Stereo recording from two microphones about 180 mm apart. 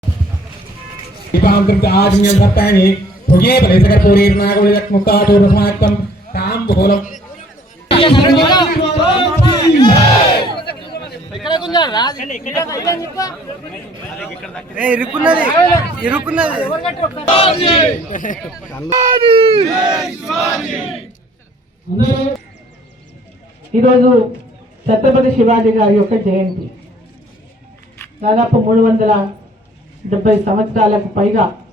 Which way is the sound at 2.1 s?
40° left (ahead or behind).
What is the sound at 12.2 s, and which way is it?
A woman's voice, 45° left (ahead or behind).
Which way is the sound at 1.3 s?
60° left (ahead or behind).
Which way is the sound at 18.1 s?
50° left (ahead or behind).